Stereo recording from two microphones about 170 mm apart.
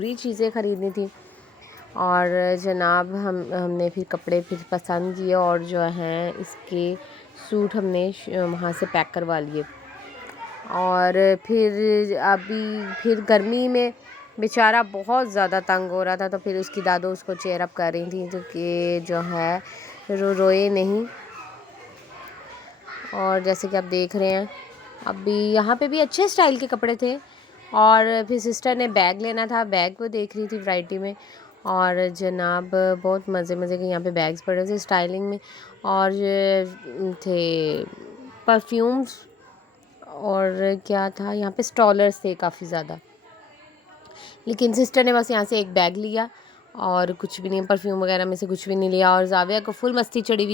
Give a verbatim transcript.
पूरी चीज़ें ख़रीदनी थी। और जनाब हम हमने फिर कपड़े फिर पसंद किए और जो हैं इसके सूट हमने वहाँ से पैक करवा लिए। और फिर अभी फिर गर्मी में बेचारा बहुत ज़्यादा तंग हो रहा था, तो फिर उसकी दादू उसको चेयर अप कर रही थी तो कि जो है रो रोए नहीं। और जैसे कि आप देख रहे हैं अभी यहाँ पे भी अच्छे स्टाइल के कपड़े थे। और फिर सिस्टर ने बैग लेना था, बैग वो देख रही थी वैरायटी में। और जनाब बहुत मज़े मज़े के यहाँ पे बैग्स पड़े थे स्टाइलिंग में, और थे परफ्यूम्स और क्या था यहाँ पे स्टॉलर्स थे काफ़ी ज़्यादा। लेकिन सिस्टर ने बस यहाँ से एक बैग लिया और कुछ भी नहीं, परफ्यूम वगैरह में से कुछ भी नहीं लिया। और जाविया को फुल मस्ती चढ़ी हुई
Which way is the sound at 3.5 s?
20° left (ahead or behind).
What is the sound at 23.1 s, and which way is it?
A woman's voice, 20° left (ahead or behind).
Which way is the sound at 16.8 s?
20° left (ahead or behind).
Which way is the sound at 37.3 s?
25° left (ahead or behind).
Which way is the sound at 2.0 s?
15° left (ahead or behind).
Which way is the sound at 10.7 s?
15° left (ahead or behind).